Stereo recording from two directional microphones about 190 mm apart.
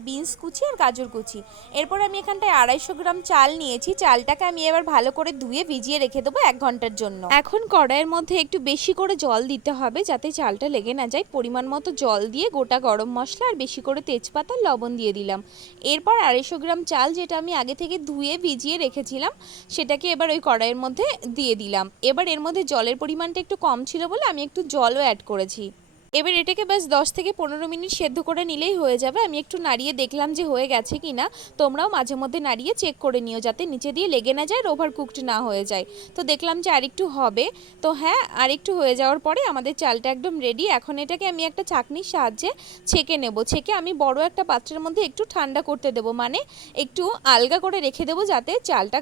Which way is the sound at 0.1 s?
30° right (ahead or behind).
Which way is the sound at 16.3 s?
20° right (ahead or behind).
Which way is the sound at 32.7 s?
25° right (ahead or behind).